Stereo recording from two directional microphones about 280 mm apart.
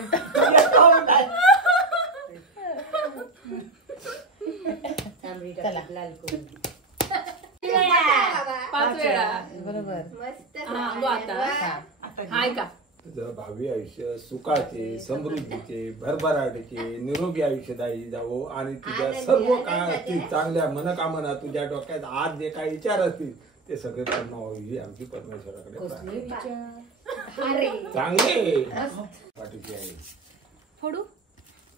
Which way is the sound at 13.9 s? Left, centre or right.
Centre.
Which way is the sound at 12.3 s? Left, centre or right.
Centre.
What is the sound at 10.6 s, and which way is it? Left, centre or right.
Chuckle, centre.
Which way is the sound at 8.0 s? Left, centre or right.
Centre.